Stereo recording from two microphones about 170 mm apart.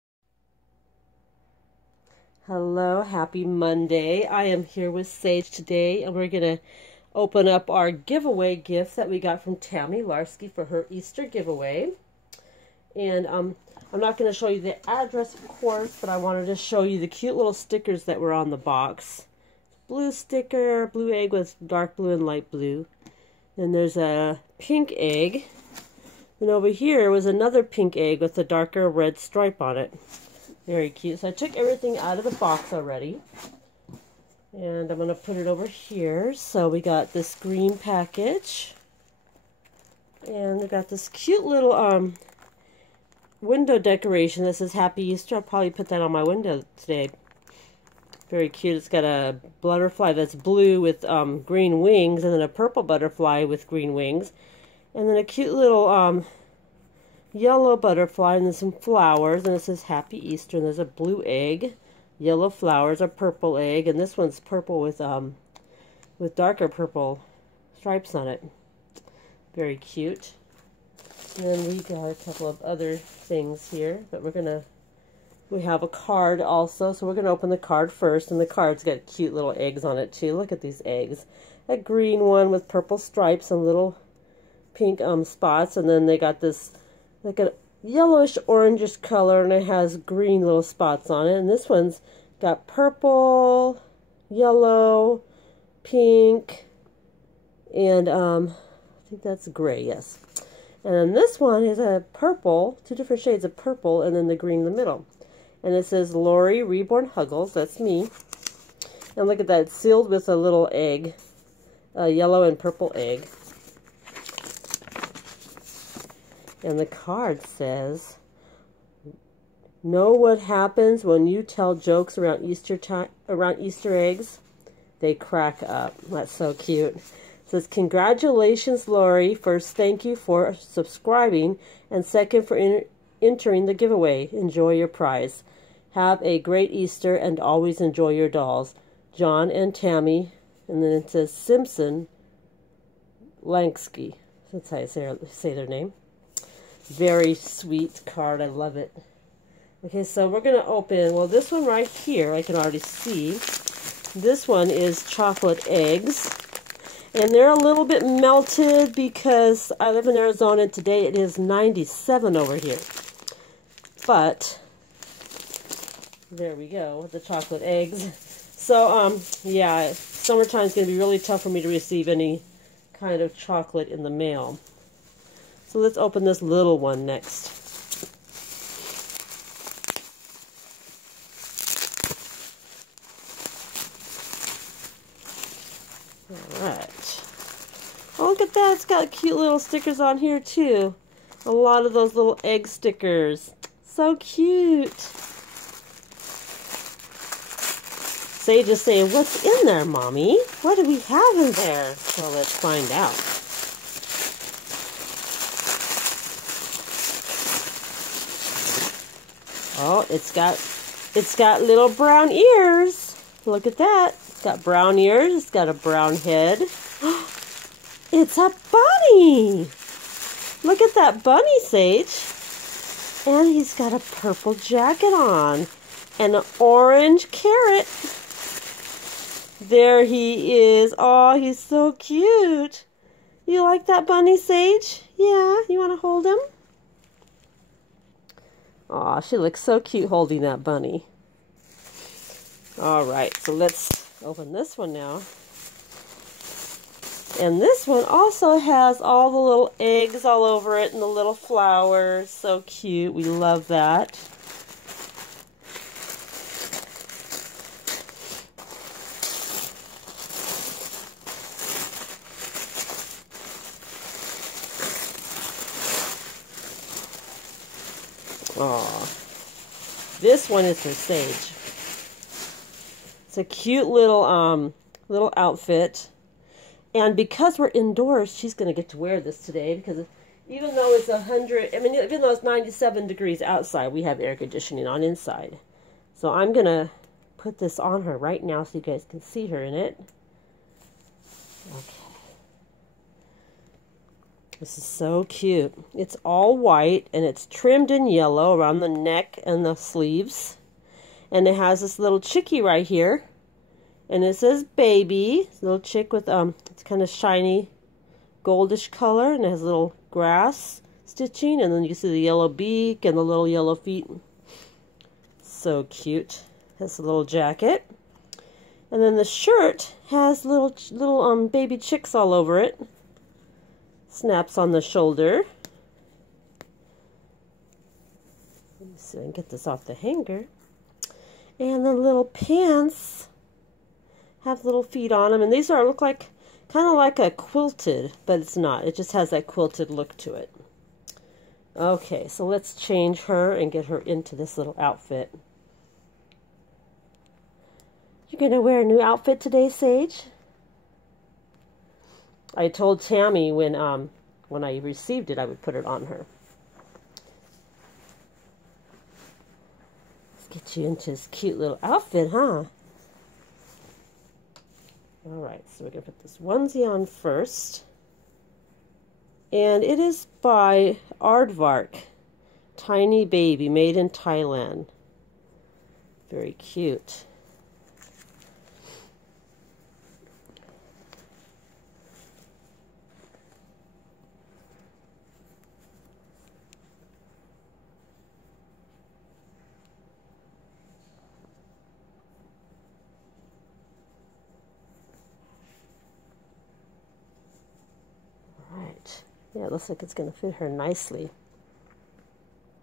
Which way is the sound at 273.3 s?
40° left (ahead or behind).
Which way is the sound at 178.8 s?
25° left (ahead or behind).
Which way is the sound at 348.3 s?
25° left (ahead or behind).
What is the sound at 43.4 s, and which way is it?
Speech, 45° left (ahead or behind).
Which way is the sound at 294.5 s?
45° left (ahead or behind).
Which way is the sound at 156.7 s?
20° left (ahead or behind).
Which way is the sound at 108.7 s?
25° left (ahead or behind).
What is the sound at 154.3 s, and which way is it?
Speech, 35° left (ahead or behind).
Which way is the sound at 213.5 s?
35° left (ahead or behind).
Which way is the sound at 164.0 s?
35° left (ahead or behind).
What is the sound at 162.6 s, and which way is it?
Crumpling, 30° left (ahead or behind).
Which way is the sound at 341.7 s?
35° left (ahead or behind).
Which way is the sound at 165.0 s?
15° left (ahead or behind).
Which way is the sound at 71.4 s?
30° left (ahead or behind).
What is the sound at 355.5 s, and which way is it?
Speech, 15° left (ahead or behind).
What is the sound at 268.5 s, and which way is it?
Speech, 45° left (ahead or behind).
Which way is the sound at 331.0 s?
40° left (ahead or behind).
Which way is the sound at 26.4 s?
35° left (ahead or behind).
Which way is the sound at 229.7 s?
35° left (ahead or behind).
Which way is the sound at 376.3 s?
45° left (ahead or behind).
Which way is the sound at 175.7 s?
40° left (ahead or behind).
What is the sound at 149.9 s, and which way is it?
Speech, 50° left (ahead or behind).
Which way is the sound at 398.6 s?
25° left (ahead or behind).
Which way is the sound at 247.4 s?
40° left (ahead or behind).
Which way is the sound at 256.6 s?
20° left (ahead or behind).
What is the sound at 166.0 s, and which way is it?
Speech, 40° left (ahead or behind).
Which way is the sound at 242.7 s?
50° left (ahead or behind).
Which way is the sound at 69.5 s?
45° left (ahead or behind).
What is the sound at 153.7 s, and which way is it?
Walk, 35° left (ahead or behind).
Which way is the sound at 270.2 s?
40° left (ahead or behind).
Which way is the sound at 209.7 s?
40° left (ahead or behind).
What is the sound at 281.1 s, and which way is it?
A woman's voice, 60° left (ahead or behind).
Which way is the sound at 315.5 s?
35° left (ahead or behind).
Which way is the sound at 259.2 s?
30° left (ahead or behind).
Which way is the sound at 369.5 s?
45° left (ahead or behind).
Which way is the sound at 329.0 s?
40° left (ahead or behind).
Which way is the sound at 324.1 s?
35° left (ahead or behind).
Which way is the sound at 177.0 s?
40° left (ahead or behind).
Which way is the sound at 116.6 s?
25° left (ahead or behind).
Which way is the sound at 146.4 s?
30° left (ahead or behind).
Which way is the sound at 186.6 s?
40° left (ahead or behind).